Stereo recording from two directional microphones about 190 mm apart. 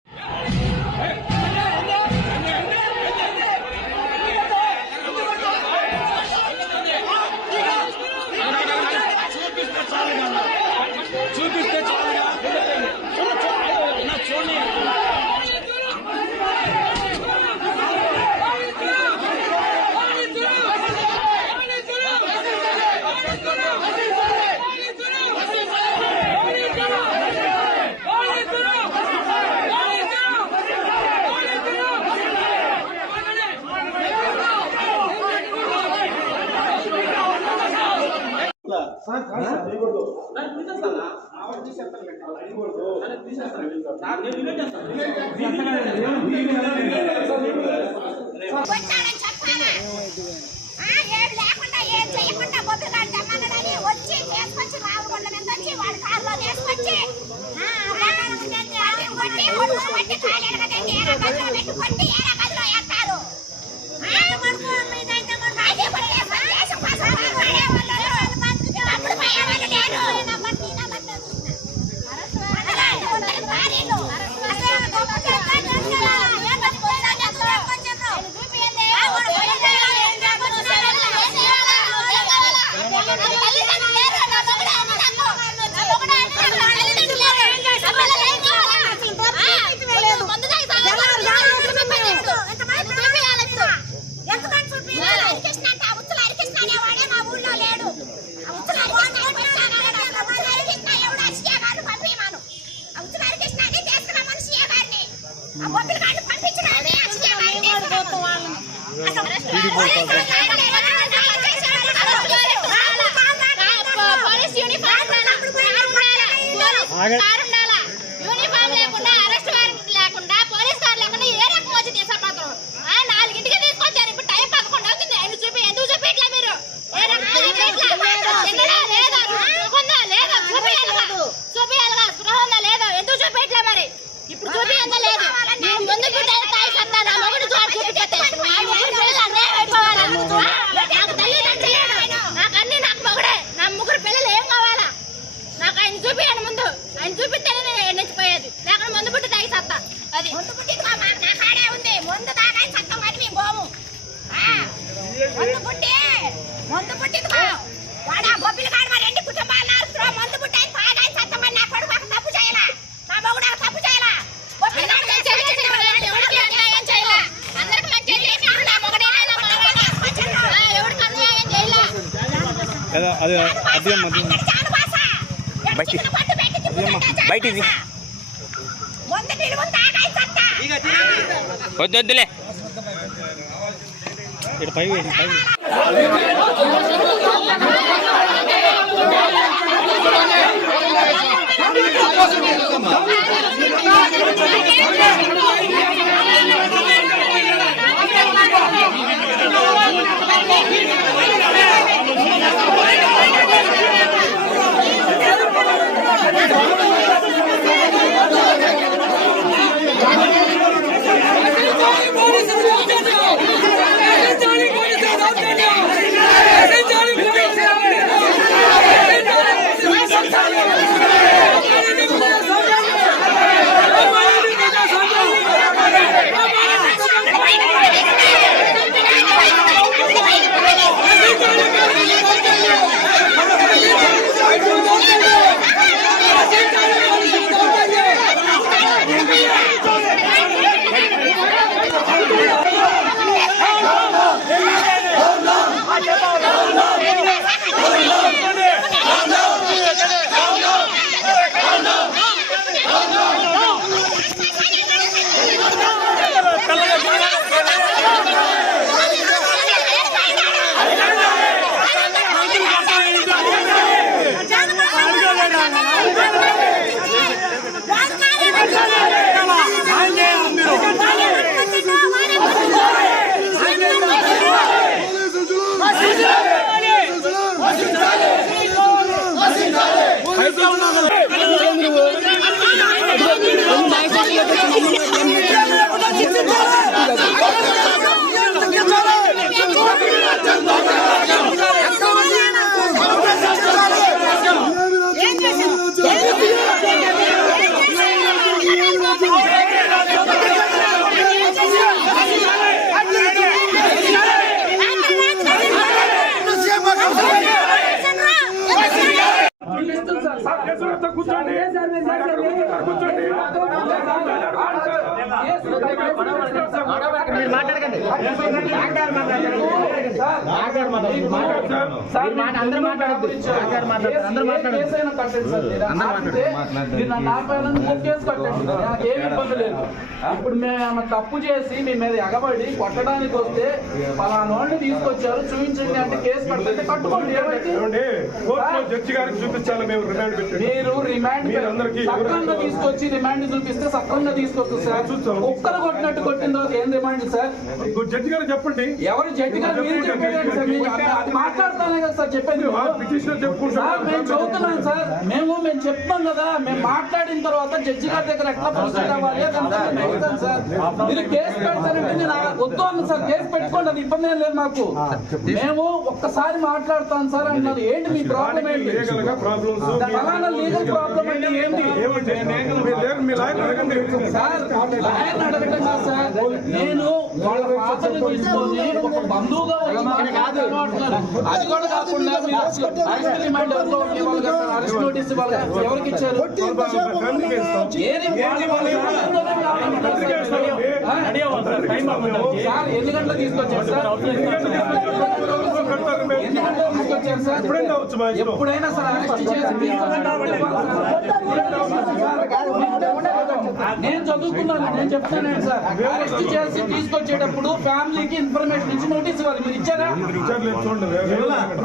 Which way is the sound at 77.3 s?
10° left (ahead or behind).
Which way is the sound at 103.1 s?
15° right (ahead or behind).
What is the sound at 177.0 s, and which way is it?
Speech, 25° right (ahead or behind).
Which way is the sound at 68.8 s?
Centre (ahead or behind).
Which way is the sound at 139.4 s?
5° right (ahead or behind).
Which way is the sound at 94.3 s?
10° right (ahead or behind).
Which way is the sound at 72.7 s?
5° right (ahead or behind).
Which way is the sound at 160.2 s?
15° right (ahead or behind).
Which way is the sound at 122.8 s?
Centre (ahead or behind).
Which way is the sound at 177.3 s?
10° right (ahead or behind).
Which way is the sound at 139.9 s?
15° left (ahead or behind).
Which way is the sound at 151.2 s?
55° right (ahead or behind).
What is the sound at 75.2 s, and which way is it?
Children playing, 10° right (ahead or behind).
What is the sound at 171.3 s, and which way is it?
Children playing, 25° right (ahead or behind).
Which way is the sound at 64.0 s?
5° right (ahead or behind).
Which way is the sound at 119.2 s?
Centre (ahead or behind).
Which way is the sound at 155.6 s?
20° right (ahead or behind).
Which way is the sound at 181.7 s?
5° left (ahead or behind).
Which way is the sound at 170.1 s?
10° right (ahead or behind).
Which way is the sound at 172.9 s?
55° right (ahead or behind).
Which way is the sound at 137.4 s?
Centre (ahead or behind).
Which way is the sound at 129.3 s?
15° right (ahead or behind).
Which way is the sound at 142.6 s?
5° right (ahead or behind).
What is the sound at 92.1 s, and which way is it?
Children playing, 10° right (ahead or behind).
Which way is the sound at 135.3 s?
15° right (ahead or behind).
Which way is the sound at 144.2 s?
10° right (ahead or behind).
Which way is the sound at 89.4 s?
5° right (ahead or behind).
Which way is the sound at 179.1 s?
5° right (ahead or behind).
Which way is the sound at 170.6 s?
20° right (ahead or behind).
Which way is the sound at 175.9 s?
25° right (ahead or behind).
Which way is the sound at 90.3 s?
5° right (ahead or behind).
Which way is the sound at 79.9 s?
25° left (ahead or behind).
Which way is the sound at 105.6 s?
15° right (ahead or behind).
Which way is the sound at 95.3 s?
20° right (ahead or behind).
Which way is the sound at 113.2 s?
20° right (ahead or behind).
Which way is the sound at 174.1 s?
10° right (ahead or behind).